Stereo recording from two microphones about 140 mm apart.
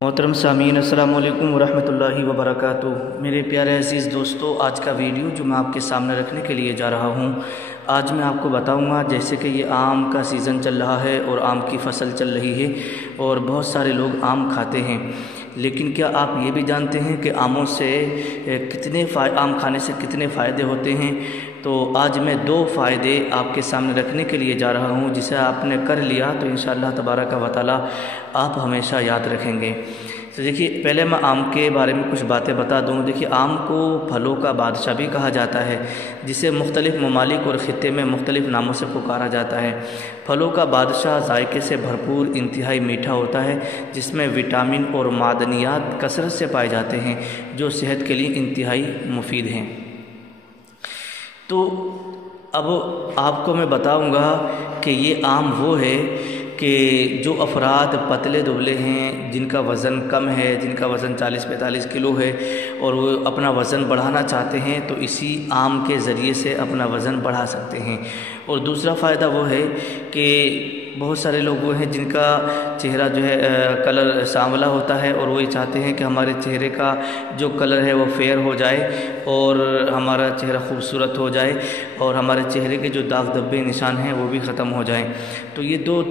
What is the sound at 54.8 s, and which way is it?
Music, 20° left (ahead or behind).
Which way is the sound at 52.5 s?
20° left (ahead or behind).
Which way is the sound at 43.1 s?
15° left (ahead or behind).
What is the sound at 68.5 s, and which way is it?
A man's voice, 20° left (ahead or behind).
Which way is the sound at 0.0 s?
40° left (ahead or behind).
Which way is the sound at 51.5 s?
15° left (ahead or behind).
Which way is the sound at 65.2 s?
20° left (ahead or behind).